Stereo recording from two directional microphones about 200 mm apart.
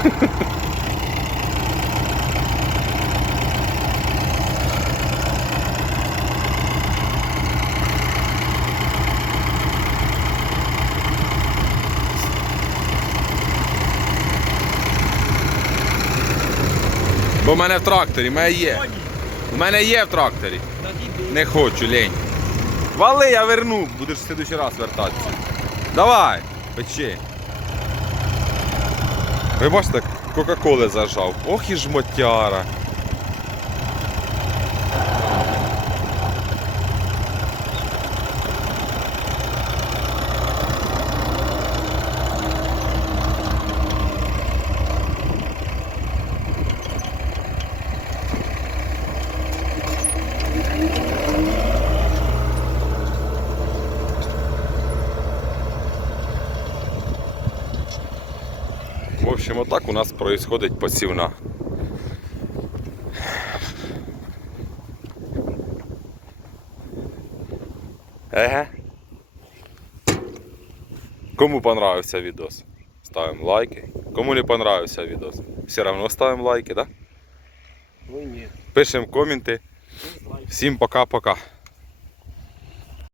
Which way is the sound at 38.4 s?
35° right (ahead or behind).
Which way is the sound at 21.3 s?
Centre (ahead or behind).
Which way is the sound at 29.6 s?
5° right (ahead or behind).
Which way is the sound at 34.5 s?
35° right (ahead or behind).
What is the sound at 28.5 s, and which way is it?
Vehicle, 40° right (ahead or behind).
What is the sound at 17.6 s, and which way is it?
Speech, centre (ahead or behind).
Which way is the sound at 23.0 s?
10° right (ahead or behind).